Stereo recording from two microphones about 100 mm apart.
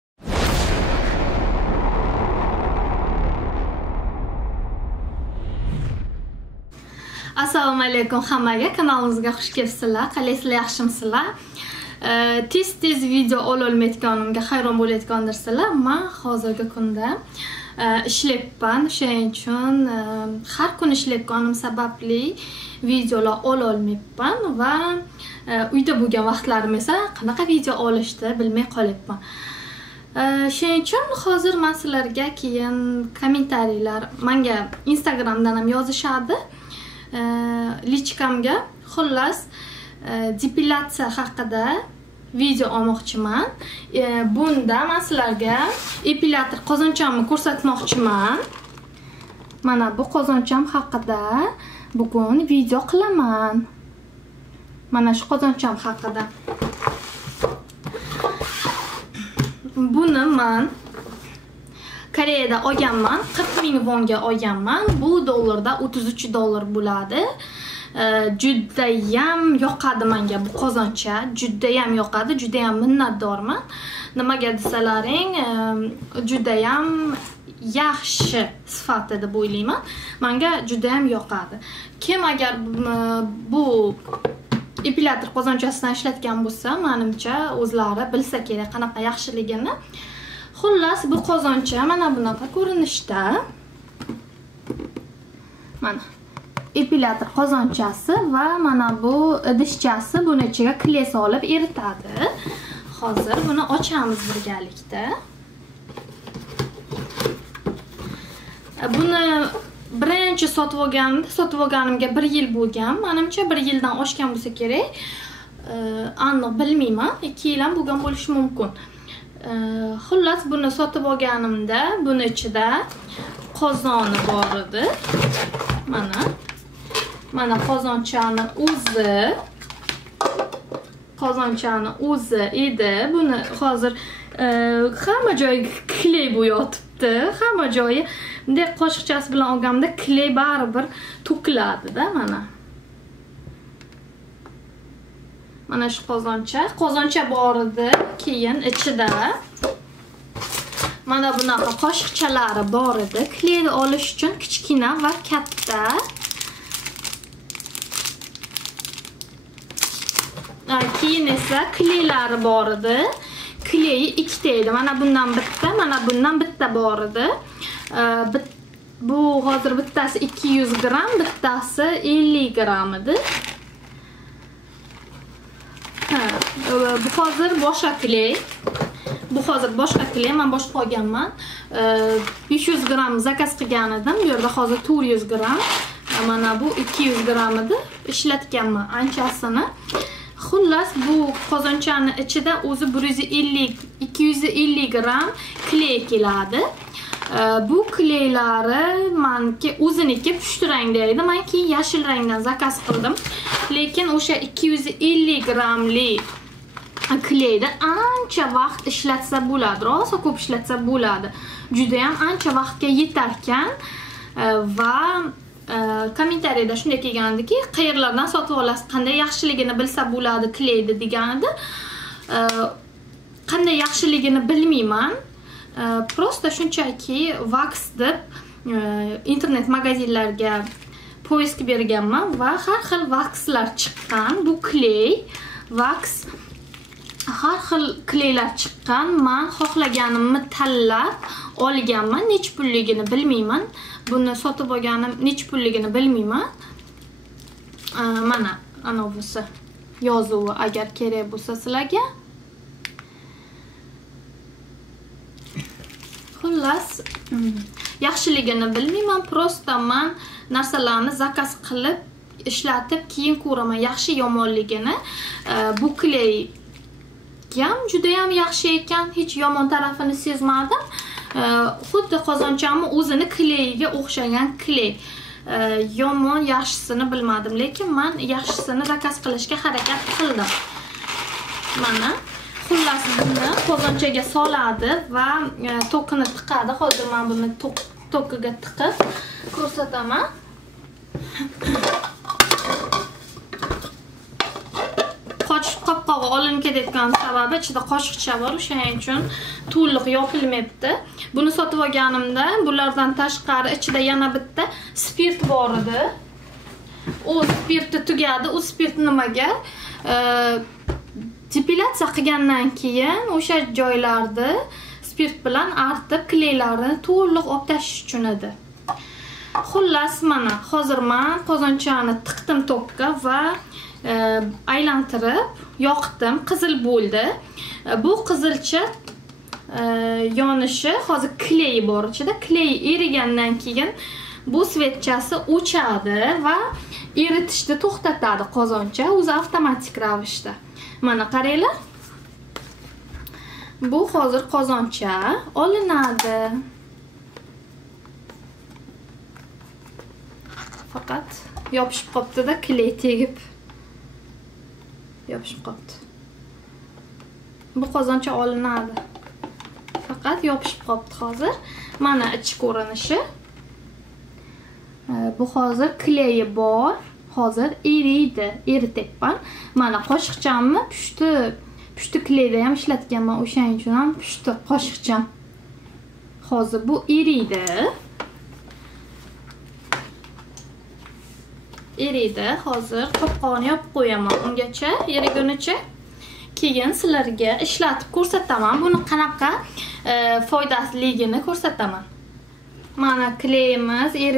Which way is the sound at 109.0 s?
Centre (ahead or behind).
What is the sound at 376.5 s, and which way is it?
A woman's voice, 5° right (ahead or behind).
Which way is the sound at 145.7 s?
5° right (ahead or behind).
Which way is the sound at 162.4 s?
10° right (ahead or behind).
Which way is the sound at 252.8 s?
Centre (ahead or behind).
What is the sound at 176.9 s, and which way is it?
Speech, 20° right (ahead or behind).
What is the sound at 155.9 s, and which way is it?
Crumpling, 10° right (ahead or behind).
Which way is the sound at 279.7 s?
15° left (ahead or behind).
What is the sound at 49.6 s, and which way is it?
Speech, 15° right (ahead or behind).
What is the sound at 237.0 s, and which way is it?
Speech, 5° right (ahead or behind).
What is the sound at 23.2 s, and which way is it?
A woman's voice, centre (ahead or behind).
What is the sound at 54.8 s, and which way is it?
Speech, 15° right (ahead or behind).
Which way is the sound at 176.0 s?
15° right (ahead or behind).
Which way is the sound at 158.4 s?
15° right (ahead or behind).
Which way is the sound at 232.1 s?
Centre (ahead or behind).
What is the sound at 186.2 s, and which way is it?
A woman's voice, 10° right (ahead or behind).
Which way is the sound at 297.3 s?
Centre (ahead or behind).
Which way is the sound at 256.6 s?
Centre (ahead or behind).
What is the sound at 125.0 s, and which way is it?
Speech, 15° left (ahead or behind).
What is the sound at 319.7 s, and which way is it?
A woman's voice, centre (ahead or behind).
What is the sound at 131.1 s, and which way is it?
A woman's voice, 5° right (ahead or behind).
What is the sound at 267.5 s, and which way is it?
A woman's voice, centre (ahead or behind).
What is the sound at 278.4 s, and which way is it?
A woman's voice, centre (ahead or behind).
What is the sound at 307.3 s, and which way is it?
A woman's voice, 5° left (ahead or behind).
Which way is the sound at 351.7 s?
Centre (ahead or behind).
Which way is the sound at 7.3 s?
Centre (ahead or behind).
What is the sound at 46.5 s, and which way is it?
Speech, 5° right (ahead or behind).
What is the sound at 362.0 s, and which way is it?
Speech, centre (ahead or behind).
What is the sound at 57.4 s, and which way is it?
Chopping, 20° left (ahead or behind).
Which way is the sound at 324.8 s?
5° right (ahead or behind).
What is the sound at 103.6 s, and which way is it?
A woman's voice, 5° right (ahead or behind).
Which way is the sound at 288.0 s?
Centre (ahead or behind).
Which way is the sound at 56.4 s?
20° left (ahead or behind).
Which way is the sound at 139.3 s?
10° right (ahead or behind).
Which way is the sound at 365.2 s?
5° right (ahead or behind).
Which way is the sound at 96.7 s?
20° right (ahead or behind).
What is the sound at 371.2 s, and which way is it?
Speech, 10° right (ahead or behind).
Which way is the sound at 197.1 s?
10° right (ahead or behind).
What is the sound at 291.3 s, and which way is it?
Dishes, centre (ahead or behind).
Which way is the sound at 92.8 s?
5° right (ahead or behind).